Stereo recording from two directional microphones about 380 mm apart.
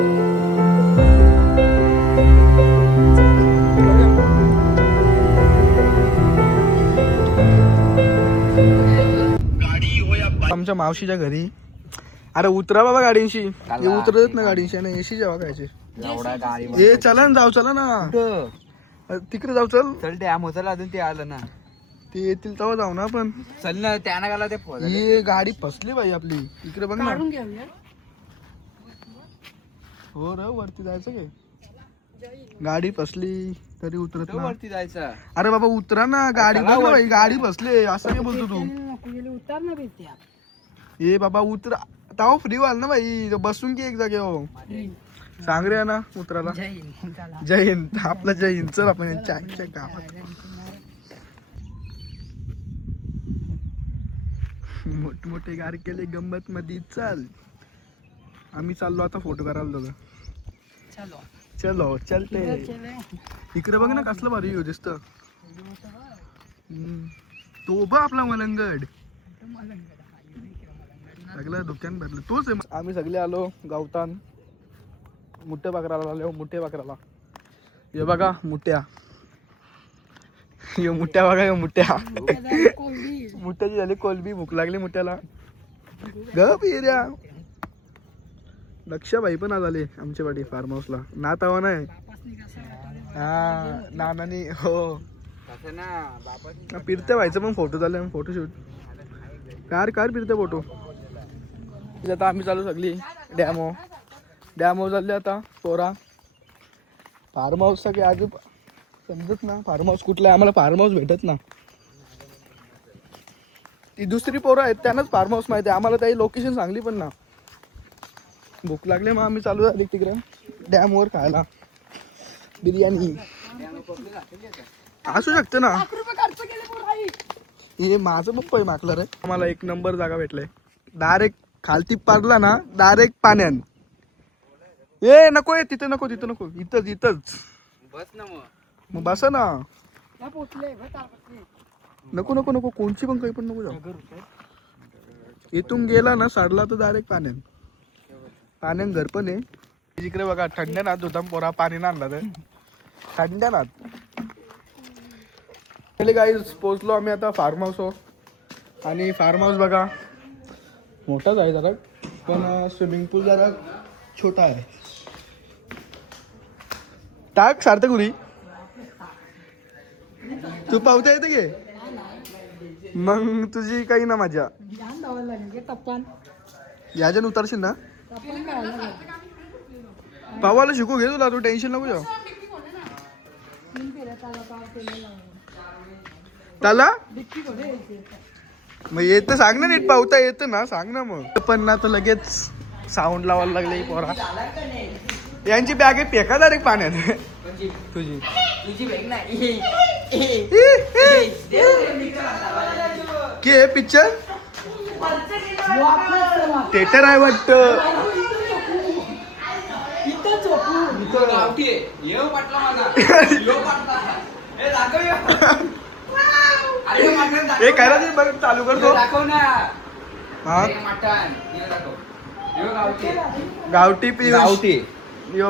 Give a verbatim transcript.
आमच्या मावशीच्या घरी. अरे उतरा बाबा गाडींशी. उतरत ना गाडींशी आणि एसी जेव्हा खायचे. हे चला ना, जाऊ चला ना तिकडे जाऊ. चल चल डॅम होतं अजून ते आलं ना, ते येतील तेव्हा जाऊ ना आपण. चल ना त्यानं गाला ते. ही गाडी फसली बाई आपली. इकडे बघ ना. हो र वरती जायचं काय? गाडी फसली तरी उतरत ना. वरती जायचं. अरे बाबा उतरा ना गाडी. बाई गाडी फसले असं काय बोलतो तू? उतर ना बेट्या. ए बाबा उतरा. ताव फ्री व्हाल ना बाई. बसून की एक जागेवर. सांग रे ना उतराला. जय हिंद. आपलं जय हिंद. चल आपण यांच्या आईच्या गावात. मोठमोठे गार केले गंमत मध्ये. चल आम्ही चाललो आता फोटो करायला. दादा चलो चलो चलते. इकडे बघ ना कसलं भारी हो दिसत. तो बघ आपला मलंगड. सगळं दुकान भरलं तोच आहे. आम्ही सगळे आलो गावतान मुठ्या बकराला आलो. मुठ्या बकराला हे बघा मुठ्या. यो मुठ्या बघा. यो मुठ्या मुठ्याची झाली कोलबी. भूक लागली मुठ्याला. गप एरिया. लक्षाबाई पण आज आले आमच्या वाडी फार्म हाऊसला. ना तवा नाही. हा नानानी. हो फिरते व्हायचं पण फोटो झाले. फोटोशूट कार कार फिरते फोटो. आता आम्ही चालू सगळी डॅमो डॅमो चालले आता पोरा. फार्म हाऊस सगळे आज समजत ना फार्म हाऊस कुठलं आहे. आम्हाला फार्म हाऊस भेटत ना. ती दुसरी पोरं आहेत त्यांनाच फार्म हाऊस माहिती आहे. आम्हाला काही लोकेशन सांगली पण ना. भूक लागले मग आम्ही चालू झाली तिकडे डॅमवर खायला बिर्याणी. असू शकते ना. हे माझं पप्पा आहे माकलं रे. आम्हाला एक नंबर जागा भेटलाय. डायरेक्ट खालती पाडला ना डायरेक्ट पाण्यान. ए नको आहे तिथं नको तिथं नको. इथंच इथंच बस ना. मग मग बसा ना. नको नको नको कोणची पण काही पण नको जाऊ. इथून गेला ना साडला तर डायरेक्ट पाण्यान. पाण्यान घर पण आहे. इकडे बघा थंड्यानात होता पोरा. पाणी ना आणला तर थंड्यानात. गाईज पोहोचलो आम्ही आता फार्म हाऊस हो. आणि फार्म हाऊस बघा मोठाच आहे जरा पण स्विमिंग पूल जरा छोटा आहे. टाक सार्थक गुरी. तू पावता येते गे मग तुझी काही ना मजा. याच्यान उतरशील ना. पावाला शिकू घे तुला. तू टेन्शन नको जाऊ. त्याला मग येत सांग ना नीट पावता येतं ना सांग ना. मग पण ना तर लगेच साऊंड लावायला लागले पोरा. यांची बॅग आहे फेका डायरेक्ट पाण्यात. तुझी के पिक्चर थिएटर आहे वाटतं. हे काय रे बघ चालू करतो. हा गावठी गावठी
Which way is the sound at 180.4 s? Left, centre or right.
Centre.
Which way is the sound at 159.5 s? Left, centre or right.
Centre.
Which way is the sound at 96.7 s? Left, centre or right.
Centre.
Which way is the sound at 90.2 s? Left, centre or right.
Centre.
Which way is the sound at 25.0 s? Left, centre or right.
Centre.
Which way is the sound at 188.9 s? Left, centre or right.
Centre.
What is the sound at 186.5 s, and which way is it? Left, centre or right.
A woman's voice, centre.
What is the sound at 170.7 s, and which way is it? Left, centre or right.
A man's voice, centre.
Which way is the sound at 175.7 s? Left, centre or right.
Centre.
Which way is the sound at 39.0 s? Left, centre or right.
Centre.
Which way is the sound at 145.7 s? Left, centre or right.
Centre.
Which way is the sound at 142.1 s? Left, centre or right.
Centre.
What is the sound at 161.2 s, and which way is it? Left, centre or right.
Speech, centre.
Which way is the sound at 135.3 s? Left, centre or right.
Centre.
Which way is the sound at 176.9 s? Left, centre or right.
Centre.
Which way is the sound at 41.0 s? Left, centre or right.
Centre.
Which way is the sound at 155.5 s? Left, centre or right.
Left.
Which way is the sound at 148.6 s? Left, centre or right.
Centre.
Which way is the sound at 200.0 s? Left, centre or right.
Centre.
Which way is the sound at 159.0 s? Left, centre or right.
Left.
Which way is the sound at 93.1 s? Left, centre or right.
Centre.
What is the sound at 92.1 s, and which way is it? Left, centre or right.
Speech, left.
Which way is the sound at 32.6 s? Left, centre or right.
Centre.